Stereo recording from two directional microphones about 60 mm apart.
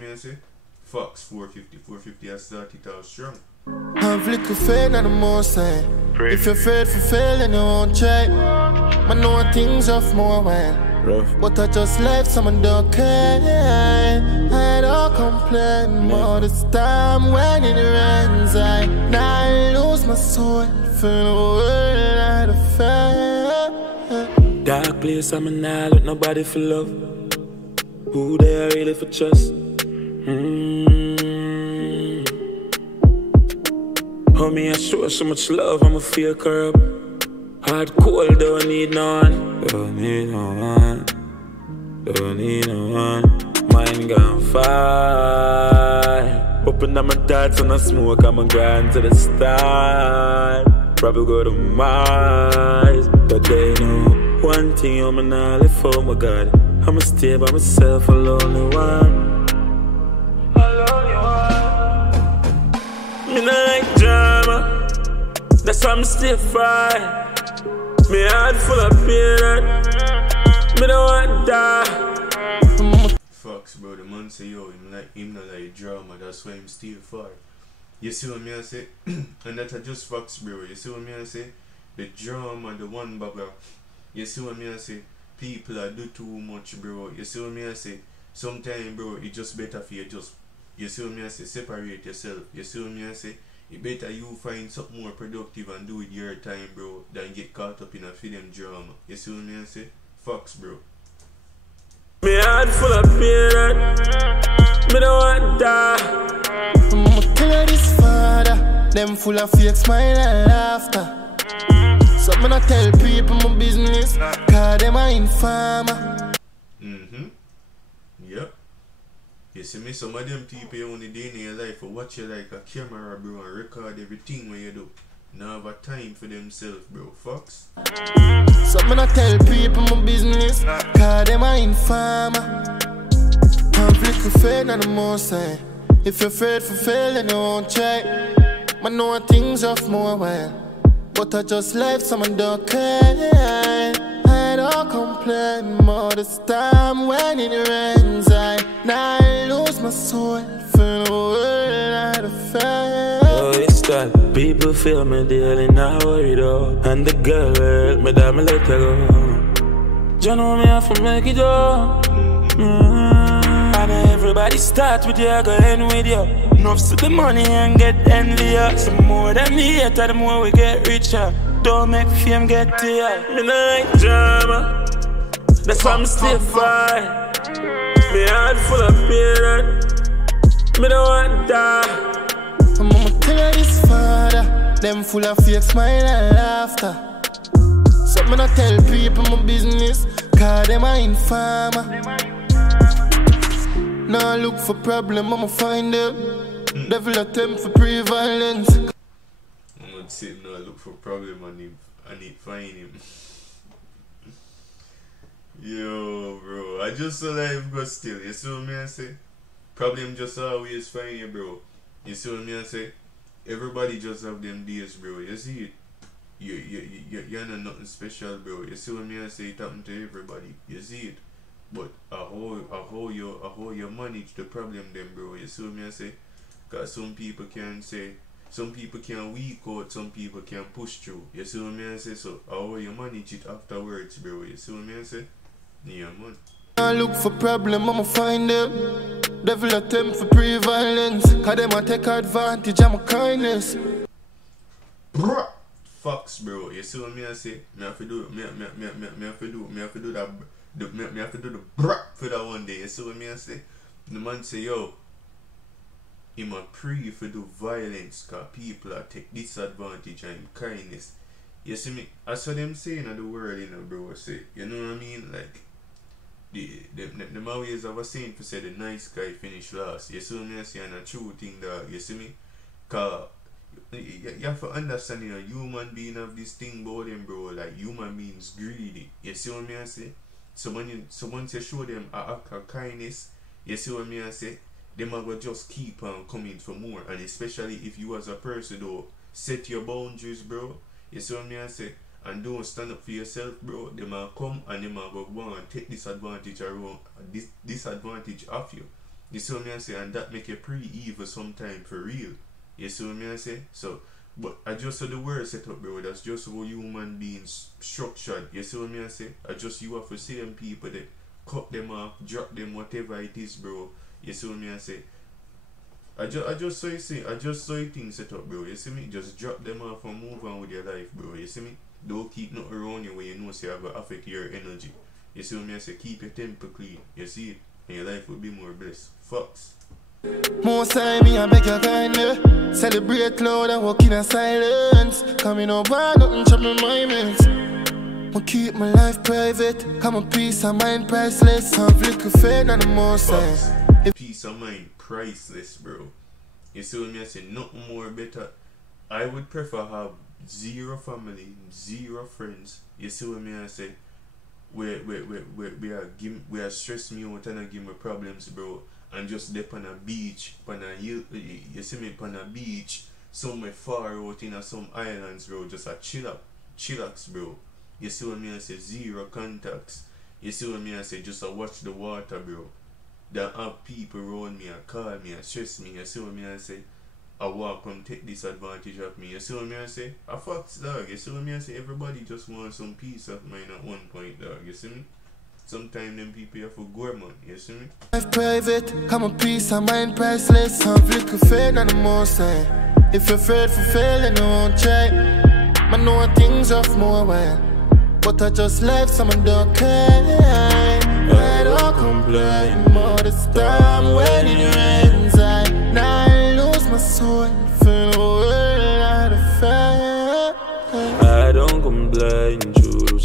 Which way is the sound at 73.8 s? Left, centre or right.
Centre.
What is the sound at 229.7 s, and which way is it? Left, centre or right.
Music, centre.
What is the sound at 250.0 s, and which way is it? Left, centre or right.
Speech, centre.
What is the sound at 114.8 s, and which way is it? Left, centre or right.
Music, centre.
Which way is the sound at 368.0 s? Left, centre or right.
Centre.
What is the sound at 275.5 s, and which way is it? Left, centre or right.
Speech, centre.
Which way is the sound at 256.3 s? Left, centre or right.
Centre.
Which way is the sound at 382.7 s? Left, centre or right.
Centre.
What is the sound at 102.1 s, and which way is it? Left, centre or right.
Music, centre.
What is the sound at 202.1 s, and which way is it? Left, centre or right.
Music, centre.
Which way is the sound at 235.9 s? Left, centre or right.
Centre.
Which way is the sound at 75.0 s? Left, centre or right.
Centre.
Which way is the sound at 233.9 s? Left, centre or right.
Centre.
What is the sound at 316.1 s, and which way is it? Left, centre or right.
Speech, centre.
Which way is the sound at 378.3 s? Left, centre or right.
Centre.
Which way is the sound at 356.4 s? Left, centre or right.
Centre.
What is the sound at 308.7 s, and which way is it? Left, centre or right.
Speech, centre.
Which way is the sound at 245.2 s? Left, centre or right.
Centre.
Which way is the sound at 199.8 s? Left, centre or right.
Centre.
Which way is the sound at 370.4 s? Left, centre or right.
Centre.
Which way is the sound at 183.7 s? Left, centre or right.
Centre.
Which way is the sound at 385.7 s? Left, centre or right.
Centre.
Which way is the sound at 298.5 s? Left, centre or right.
Centre.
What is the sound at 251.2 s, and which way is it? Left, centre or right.
Music, centre.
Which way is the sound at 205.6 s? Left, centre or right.
Centre.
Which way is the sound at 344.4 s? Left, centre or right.
Centre.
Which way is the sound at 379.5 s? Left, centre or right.
Centre.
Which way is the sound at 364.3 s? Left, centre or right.
Centre.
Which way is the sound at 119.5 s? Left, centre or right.
Centre.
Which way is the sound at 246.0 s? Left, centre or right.
Centre.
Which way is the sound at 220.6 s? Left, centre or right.
Centre.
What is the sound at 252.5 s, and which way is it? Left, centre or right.
Speech, centre.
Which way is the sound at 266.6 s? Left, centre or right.
Centre.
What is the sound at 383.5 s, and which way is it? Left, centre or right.
Music, centre.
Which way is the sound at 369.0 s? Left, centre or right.
Centre.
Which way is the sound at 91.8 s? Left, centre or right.
Centre.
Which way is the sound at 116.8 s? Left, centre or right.
Centre.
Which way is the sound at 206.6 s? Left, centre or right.
Centre.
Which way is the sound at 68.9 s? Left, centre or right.
Centre.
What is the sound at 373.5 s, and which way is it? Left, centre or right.
Music, centre.